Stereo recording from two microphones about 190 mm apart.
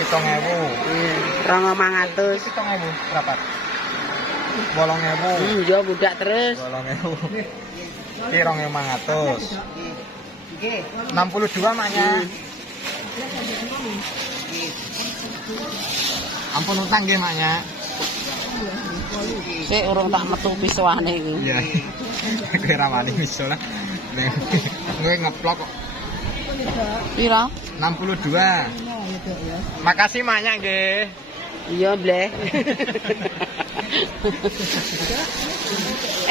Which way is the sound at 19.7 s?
25° right (ahead or behind).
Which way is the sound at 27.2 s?
25° right (ahead or behind).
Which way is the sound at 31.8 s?
Centre (ahead or behind).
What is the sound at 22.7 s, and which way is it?
Speech, 15° right (ahead or behind).